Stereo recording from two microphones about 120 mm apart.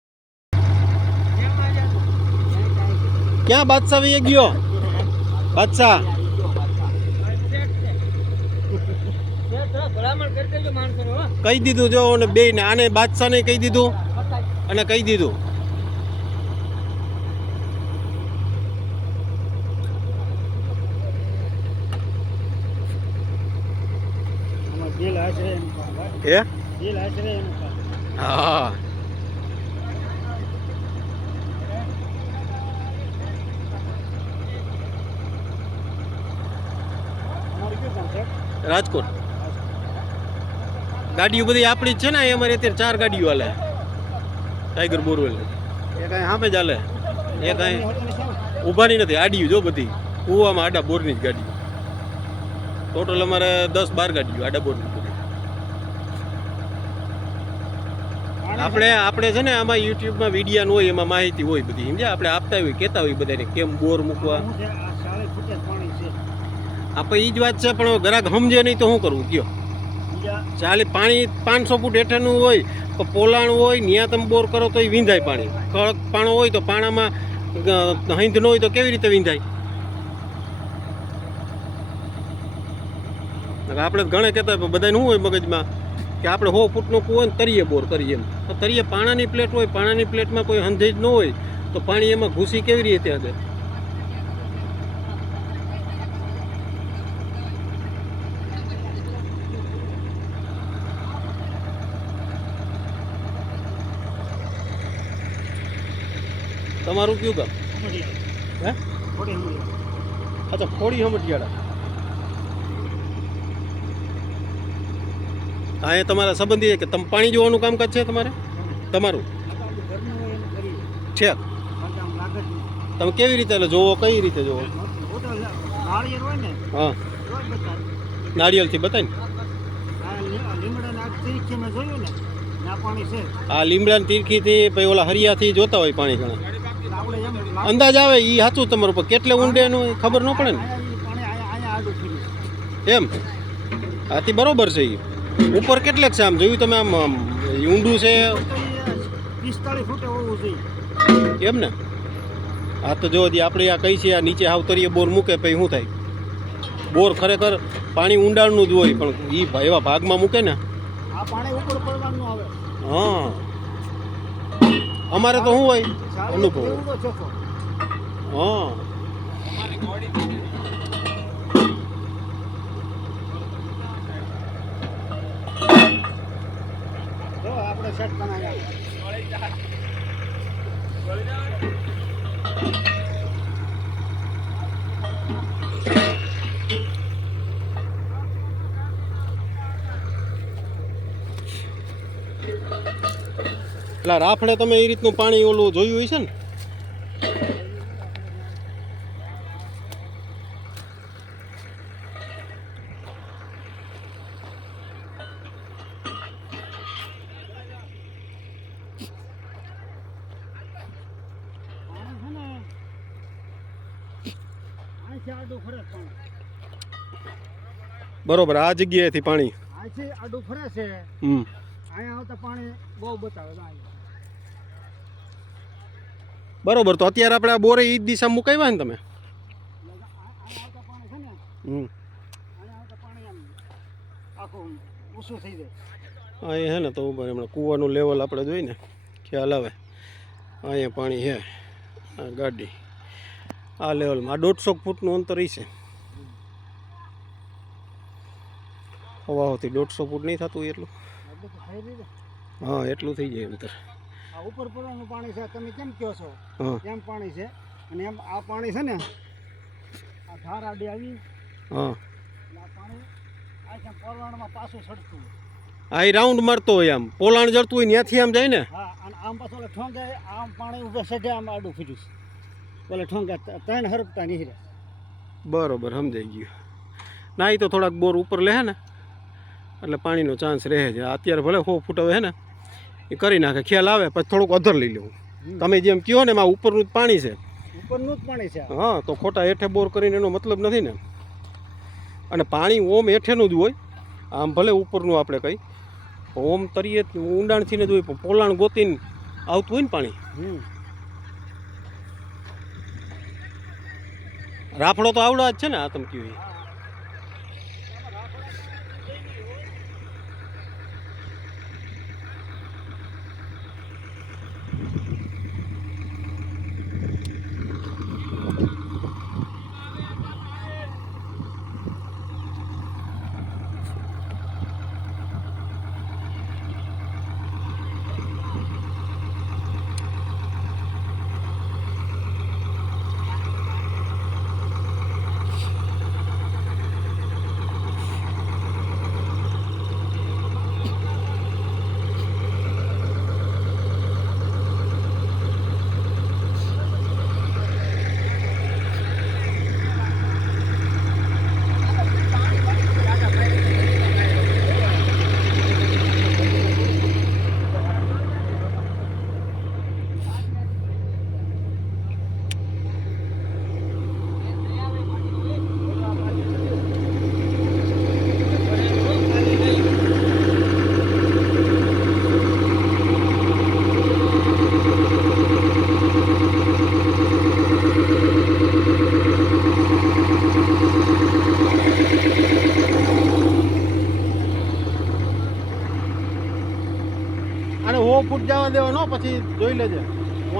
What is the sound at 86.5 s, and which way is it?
Speech, 15° left (ahead or behind).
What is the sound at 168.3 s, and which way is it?
Speech, 55° right (ahead or behind).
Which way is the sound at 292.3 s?
25° right (ahead or behind).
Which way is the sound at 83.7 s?
15° right (ahead or behind).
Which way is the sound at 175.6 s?
15° left (ahead or behind).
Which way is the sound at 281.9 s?
Centre (ahead or behind).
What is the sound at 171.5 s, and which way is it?
Guitar, 25° left (ahead or behind).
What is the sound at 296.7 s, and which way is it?
Speech, 15° right (ahead or behind).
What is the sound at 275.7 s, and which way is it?
Speech, 10° right (ahead or behind).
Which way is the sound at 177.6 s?
90° left.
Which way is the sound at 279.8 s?
10° right (ahead or behind).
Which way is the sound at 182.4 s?
70° right (ahead or behind).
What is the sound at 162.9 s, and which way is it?
Speech, 15° right (ahead or behind).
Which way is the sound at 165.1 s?
40° right (ahead or behind).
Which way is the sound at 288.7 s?
25° right (ahead or behind).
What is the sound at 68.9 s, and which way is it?
Speech, 10° right (ahead or behind).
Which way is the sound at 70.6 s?
15° right (ahead or behind).